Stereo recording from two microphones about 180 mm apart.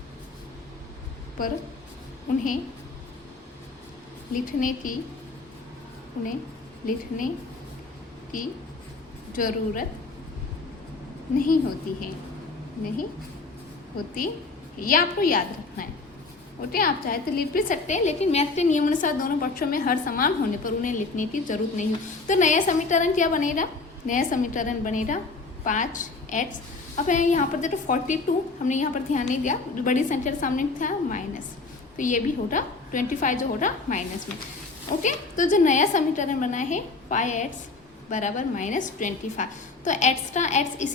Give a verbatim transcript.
पर उन्हें लिखने की उन्हें लिखने की ज़रूरत नहीं होती है नहीं होती। ये आपको याद रखना है। ओके, आप चाहे तो लिख भी सकते हैं, लेकिन मैथ के नियमानुसार दोनों पक्षों में हर समान होने पर उन्हें लिखने की जरूरत नहीं हो। तो नया समीकरण क्या बनेगा? नया समीकरण बनेगा पाँच एक्स। अब यहाँ पर देखो फोर्टी टू हमने यहाँ पर ध्यान नहीं दिया, बड़ी संख्या सामने था माइनस, तो ये भी होगा ट्वेंटी फाइव जो होगा माइनस में। ओके, तो जो नया समीकरण बना है फाइव एक्स बराबर माइनस ट्वेंटी फाइव, तो एक्स का एक्स इसी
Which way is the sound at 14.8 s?
50° left (ahead or behind).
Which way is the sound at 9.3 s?
50° left (ahead or behind).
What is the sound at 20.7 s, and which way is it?
A woman's voice, 45° left (ahead or behind).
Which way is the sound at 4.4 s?
50° left (ahead or behind).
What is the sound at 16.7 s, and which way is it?
A woman's voice, 55° left (ahead or behind).